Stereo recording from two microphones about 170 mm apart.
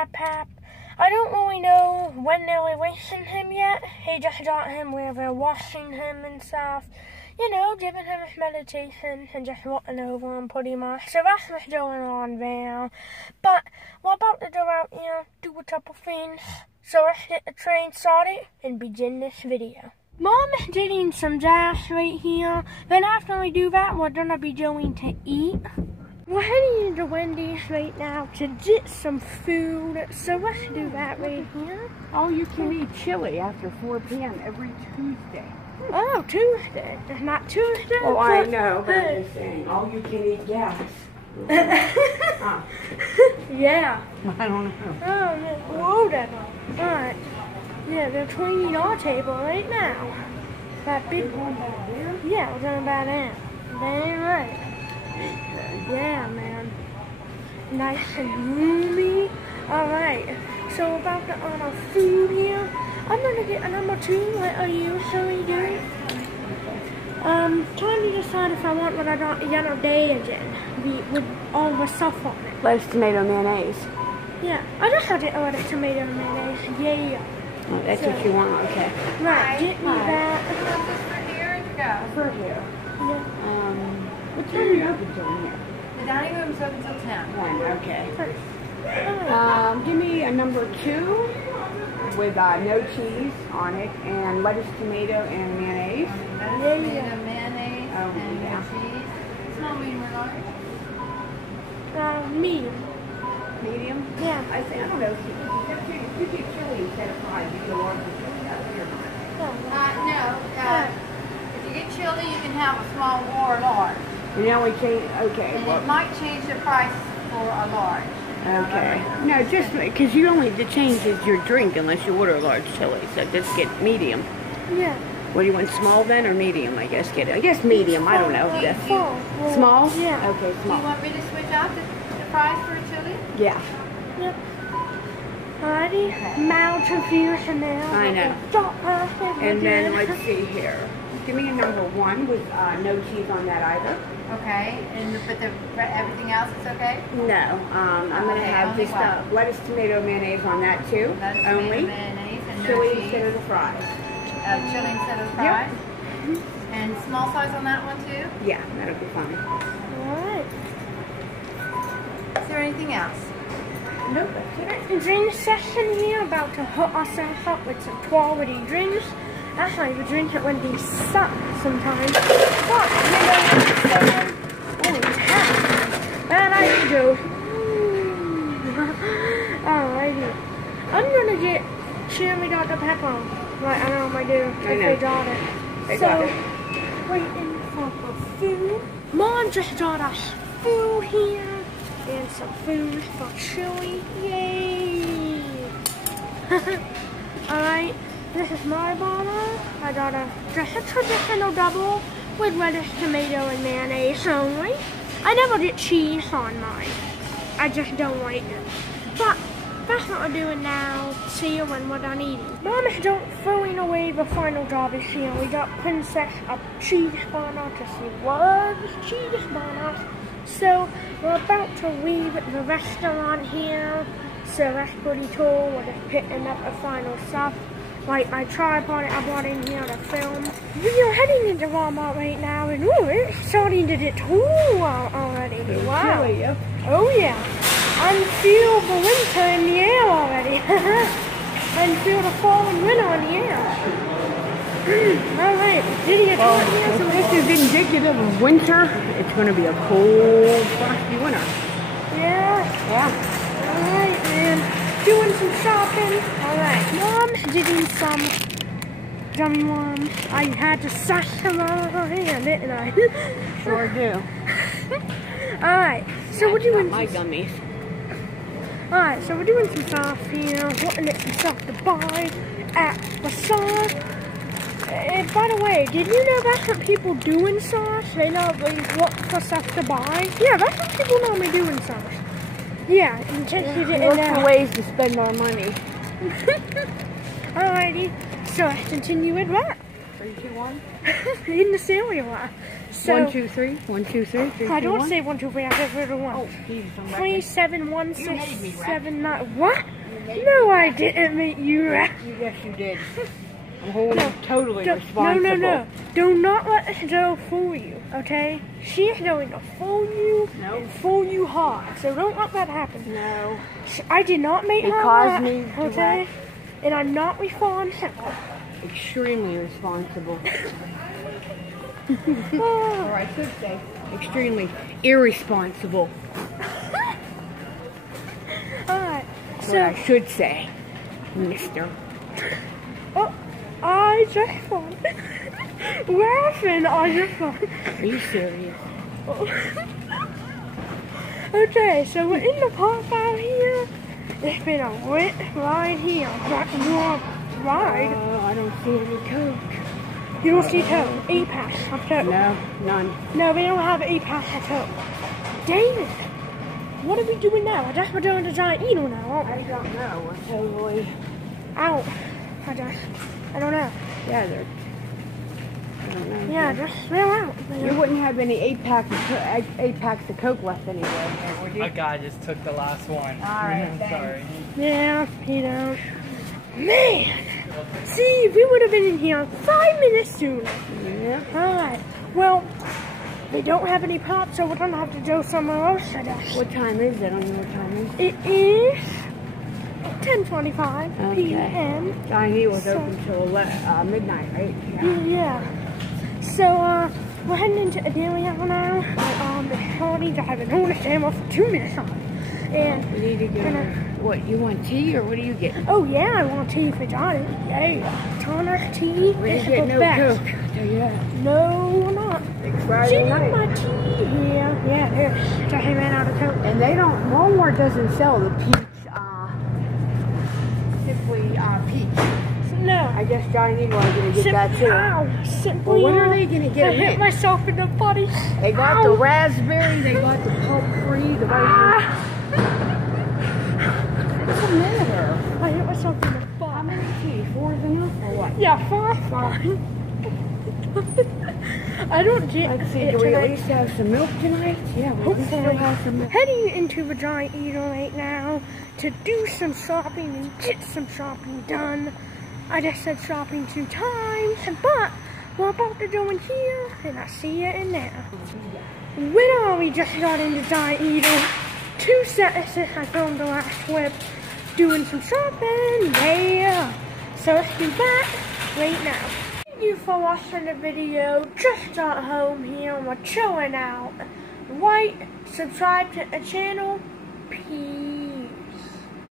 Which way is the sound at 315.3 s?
15° right (ahead or behind).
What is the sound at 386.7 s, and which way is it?
Speech, 55° left (ahead or behind).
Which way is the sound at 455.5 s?
15° right (ahead or behind).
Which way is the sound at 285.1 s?
60° right (ahead or behind).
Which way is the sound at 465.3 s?
10° right (ahead or behind).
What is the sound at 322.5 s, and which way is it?
Speech, 55° left (ahead or behind).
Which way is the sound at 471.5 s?
15° right (ahead or behind).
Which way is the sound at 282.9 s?
15° right (ahead or behind).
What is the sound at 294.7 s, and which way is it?
Speech, 10° right (ahead or behind).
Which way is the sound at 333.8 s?
15° right (ahead or behind).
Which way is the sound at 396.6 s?
20° right (ahead or behind).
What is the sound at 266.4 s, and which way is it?
A woman's voice, 30° left (ahead or behind).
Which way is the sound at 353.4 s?
15° right (ahead or behind).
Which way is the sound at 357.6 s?
25° right (ahead or behind).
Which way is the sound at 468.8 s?
5° right (ahead or behind).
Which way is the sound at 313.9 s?
15° right (ahead or behind).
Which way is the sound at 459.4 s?
15° right (ahead or behind).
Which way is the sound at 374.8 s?
20° right (ahead or behind).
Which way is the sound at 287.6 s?
15° right (ahead or behind).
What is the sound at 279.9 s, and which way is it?
Speech, 10° right (ahead or behind).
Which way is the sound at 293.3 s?
70° left (ahead or behind).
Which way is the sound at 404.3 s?
55° left (ahead or behind).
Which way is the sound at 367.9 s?
40° left (ahead or behind).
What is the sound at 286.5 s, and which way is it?
Speech, 20° right (ahead or behind).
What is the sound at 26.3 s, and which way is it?
Speech, 15° right (ahead or behind).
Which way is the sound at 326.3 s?
15° right (ahead or behind).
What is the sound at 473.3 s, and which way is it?
Speech, 10° right (ahead or behind).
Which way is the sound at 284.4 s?
Centre (ahead or behind).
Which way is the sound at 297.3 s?
10° right (ahead or behind).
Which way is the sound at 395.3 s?
20° right (ahead or behind).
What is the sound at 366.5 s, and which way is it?
Speech, 15° right (ahead or behind).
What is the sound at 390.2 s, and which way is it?
Speech, 20° right (ahead or behind).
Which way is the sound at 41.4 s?
20° right (ahead or behind).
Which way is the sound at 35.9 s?
15° right (ahead or behind).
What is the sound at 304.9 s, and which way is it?
Speech, 5° right (ahead or behind).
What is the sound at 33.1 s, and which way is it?
Speech, 5° right (ahead or behind).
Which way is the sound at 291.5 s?
15° right (ahead or behind).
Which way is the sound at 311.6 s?
10° right (ahead or behind).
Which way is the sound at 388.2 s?
15° right (ahead or behind).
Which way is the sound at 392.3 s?
60° left (ahead or behind).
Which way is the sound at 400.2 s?
15° right (ahead or behind).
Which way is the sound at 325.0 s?
80° left.